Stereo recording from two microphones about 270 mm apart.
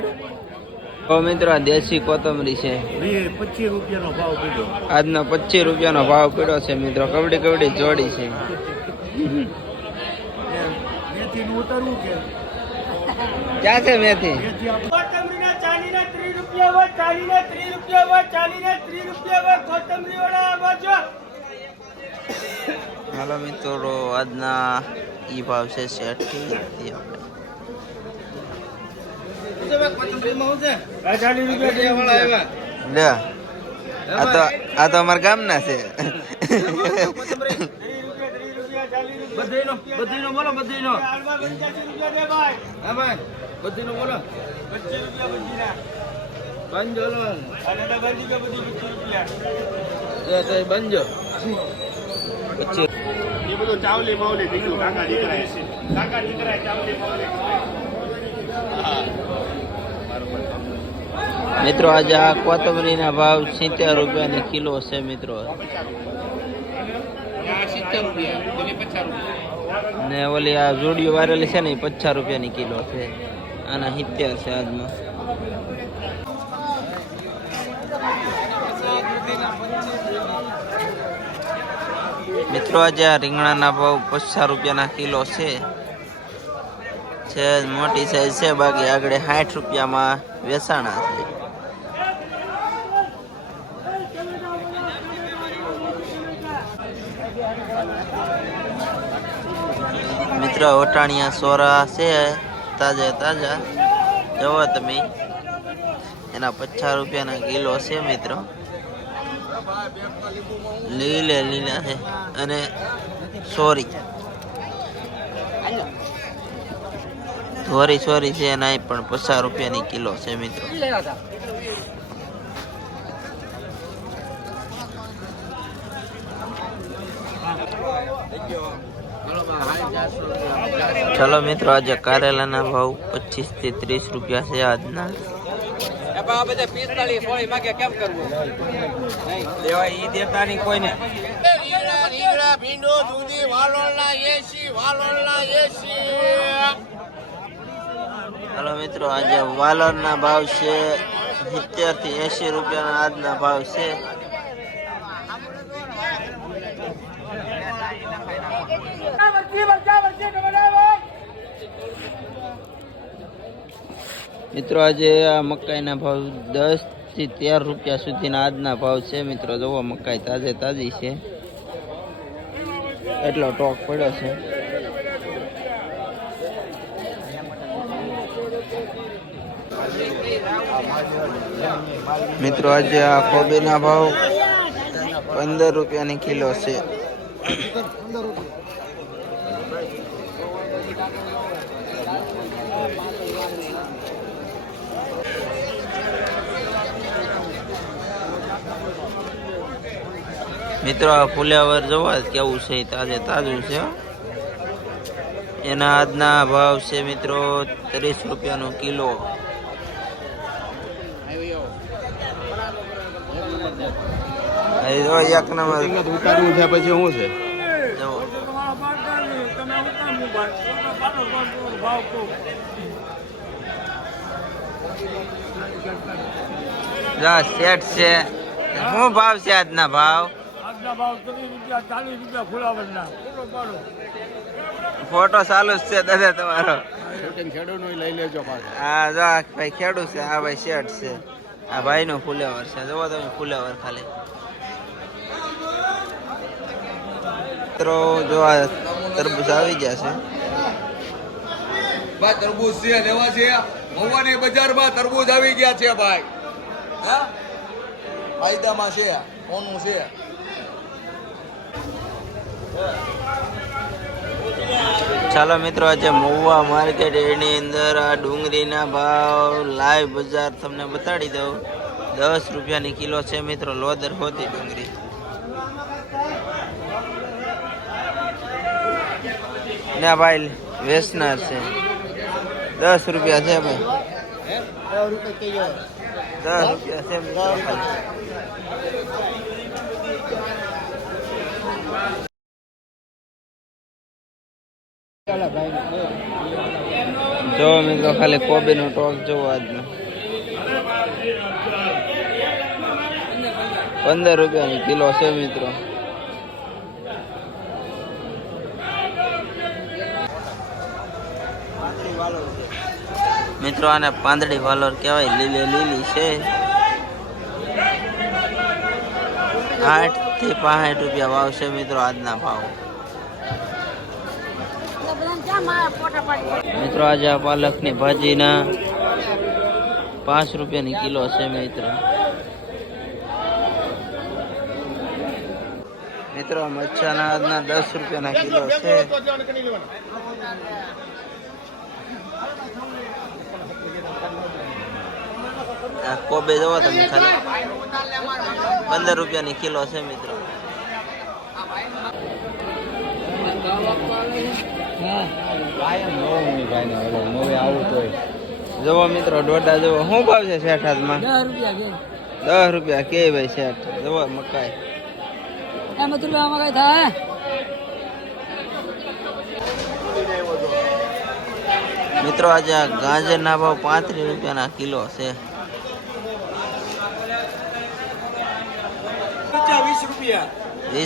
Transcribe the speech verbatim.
તો મિત્રો આ દેશી કોથમરી છે પચીસ રૂપિયાનો ભાવ પડ્યો આજનો પચીસ રૂપિયાનો ભાવ પડ્યો છે મિત્રો કવડી કવડી જોડી છે ક્યાં છે મેથી કોથમરીના ચાલીના ત્રીસ રૂપિયા હોય ચાલીના ત્રીસ રૂપિયા હોય ચાલીના ત્રીસ રૂપિયા હોય કોથમરી વાળા આવાજો હાલો મિત્રો આજના ઈ ભાવ છે શેઠી આપણે લે આ તો આ તો અમારા ગામના છે બધીનો બધીનો બોલો બધીનો પંચ્યાસી રૂપિયા દે ભાઈ હા ભાઈ બધીનો બોલો પચીસ રૂપિયા બધીના બંજો અને તો બંધી કે બધી પચીસ રૂપિયા એ તો બંજો પચીસ એ બધું ચાવલી માવલી દીકરો કાકા દીકરા છે કાકા દીકરા ચાવલી માવલી હા મિત્રો આજે આ કોથમરીના ભાવ સિત્તેર રૂપિયાની કિલો છે મિત્રો ને ઓલી આ જોડીઓ વારેલી છે ને એ પચાસ રૂપિયાની કિલો છે આના સિત્તેર છે આજમાં મિત્રો આજે આ રીંગણાના ભાવ પચાસ રૂપિયાના કિલો છે છે મોટી સાઈઝ છે બાકી આગળ સાઠ રૂપિયામાં વેચાણા છે મિત્રો ઓટાણિયા સોરા છે તાજા તાજા જોવો તમે એના પચાસ રૂપિયાના કિલો છે મિત્રો લીલે લીલા છે અને સોરી સોરી સોરી છે એના પણ પચાસ રૂપિયાની કિલો છે મિત્રો ચલો મિત્રો આજે કારેલાના ભાવ પચીસ થી ત્રીસ રૂપિયા છે આજના ચલો મિત્રો આજે વાલોર ના ભાવ છે સિત્તેર થી એસી રૂપિયાના આજના ભાવ છે મિત્રો આજે આ મકાઈના ભાવ દસ થી તેર રૂપિયા સુધીના આજના ભાવ છે મિત્રો જોવો મકાઈ તાજે તાજી છે એટલો ટોક પડ્યો છે મિત્રો આજે આ કોબીના ભાવ પંદર રૂપિયાની કિલો છે મિત્રો આ ફુલાવર જોવા કેવું છે તાજે તાજું છે એના આજના ભાવ છે મિત્રો ત્રીસ રૂપિયાનો કિલો એક નંબર ઉતારવું છે પછી શું છે સેટ છે શું ભાવ છે આજના ભાવ ફોટો ચાલુ જ છે દાદા તમારો ખેડૂત લઈ લેજો હા જો ભાઈ ખેડૂત છે આ ભાઈ શેઠ છે આ ભાઈ નો ફુલેવર છે જોવો તમે ફુલેવર ખાલી મિત્રો જો આ તરબૂચ આવી ગયા છે તરબૂચ છે લેવા છે મહુવાની બજારમાં તરબૂચ આવી ગયા છે ભાઈ હા ફાયદામાં છે કોનું છે ચાલો મિત્રો આજે મહુવા માર્કેટ એની અંદર આ ડુંગળીના ભાવ લાઈવ બજાર તમને બતાડી દઉં દસ રૂપિયાની કિલો છે મિત્રો લોદર હોતી ડુંગળી ના ભાઈ વેચનાર છે દસ રૂપિયા છે ભાઈ દસ રૂપિયા છે જો મિત્રો ખાલી કોબી નો ટોક જોવો આજનો પંદર રૂપિયાની કિલો છે મિત્રો મિત્રો આને પાંદડી વાલોર કહેવાય લીલે લીલી છે આઠ થી પાંસઠ રૂપિયા ભાવ છે મિત્રો આજના ભાવ મિત્રો આજે આ પાલકની ભાજીના પાંચ રૂપિયાની કિલો છે મિત્રો મિત્રો મરચાના આજના દસ રૂપિયાના કિલો છે કોબે જોવો તમે ખાલી પંદર રૂપિયાની કિલો છે મિત્રો જોવો મિત્રો દોડા જોવો શું ભાવ છે શેઠ હાથમાં દસ રૂપિયા કે ભાઈ શેઠ જોવો મકાઈ મકાઈ થાય મિત્રો આજે ગાજર ના ભાવ પાંત્રીસ રૂપિયાના કિલો છે વીસ રૂપિયા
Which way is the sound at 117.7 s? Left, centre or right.
Centre.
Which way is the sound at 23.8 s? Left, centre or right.
Centre.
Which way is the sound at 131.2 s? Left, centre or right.
Centre.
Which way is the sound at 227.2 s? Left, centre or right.
Centre.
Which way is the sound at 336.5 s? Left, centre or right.
Centre.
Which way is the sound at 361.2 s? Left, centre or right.
Centre.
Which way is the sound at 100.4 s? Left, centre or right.
Centre.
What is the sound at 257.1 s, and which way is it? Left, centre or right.
A man's voice, left.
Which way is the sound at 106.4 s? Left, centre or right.
Centre.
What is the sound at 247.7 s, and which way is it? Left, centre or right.
A man's voice, centre.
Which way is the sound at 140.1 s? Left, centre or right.
Centre.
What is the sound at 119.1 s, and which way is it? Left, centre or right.
Speech, centre.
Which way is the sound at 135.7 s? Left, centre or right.
Centre.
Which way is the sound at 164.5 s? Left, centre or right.
Centre.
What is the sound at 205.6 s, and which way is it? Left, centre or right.
Mantra, centre.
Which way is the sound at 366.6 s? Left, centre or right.
Centre.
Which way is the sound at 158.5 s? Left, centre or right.
Left.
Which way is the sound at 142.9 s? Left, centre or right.
Centre.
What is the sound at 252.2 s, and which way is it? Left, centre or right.
A man's voice, left.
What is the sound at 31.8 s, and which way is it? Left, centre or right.
A man's voice, left.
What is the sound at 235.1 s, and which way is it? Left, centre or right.
A man's voice, centre.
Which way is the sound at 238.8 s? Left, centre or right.
Centre.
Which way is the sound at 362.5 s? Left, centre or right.
Centre.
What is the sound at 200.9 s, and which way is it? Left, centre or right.
Mantra, centre.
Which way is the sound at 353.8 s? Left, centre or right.
Centre.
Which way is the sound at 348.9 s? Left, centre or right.
Centre.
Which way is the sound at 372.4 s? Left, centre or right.
Centre.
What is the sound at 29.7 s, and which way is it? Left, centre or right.
A man's voice, left.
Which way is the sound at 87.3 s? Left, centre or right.
Centre.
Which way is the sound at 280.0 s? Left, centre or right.
Centre.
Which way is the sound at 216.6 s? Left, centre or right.
Left.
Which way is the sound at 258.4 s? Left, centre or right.
Left.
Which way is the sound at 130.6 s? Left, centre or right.
Left.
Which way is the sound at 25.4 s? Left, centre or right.
Centre.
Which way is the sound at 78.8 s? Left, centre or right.
Left.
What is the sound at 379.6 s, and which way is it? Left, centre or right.
A woman's voice, left.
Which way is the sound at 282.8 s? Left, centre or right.
Centre.